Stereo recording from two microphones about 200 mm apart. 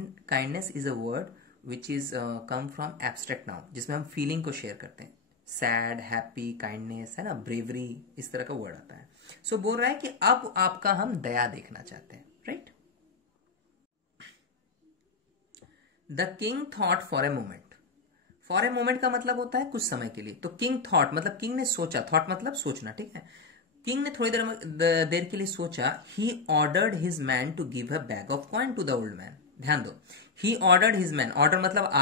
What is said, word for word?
Kindness is a word which is come from abstract noun, जिसमें हम feeling को share करते हैं, सैड, हैप्पी, काइंडनेस, है ना, ब्रेवरी, इस तरह का वर्ड आता है। सो so, बोल रहा है कि अब आपका हम दया देखना चाहते हैं, right. The king thought for a moment, for a moment का मतलब होता है कुछ समय के लिए, तो किंग थॉट मतलब किंग ने सोचा, थॉट मतलब सोचना, ठीक है। किंग ने थोड़ी देर देर के लिए सोचा, he ordered his man to give a bag of coin to the old man. ध्यान दो, he ordered his man, order मतलब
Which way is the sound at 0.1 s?
50° right (ahead or behind).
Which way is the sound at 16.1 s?
60° right (ahead or behind).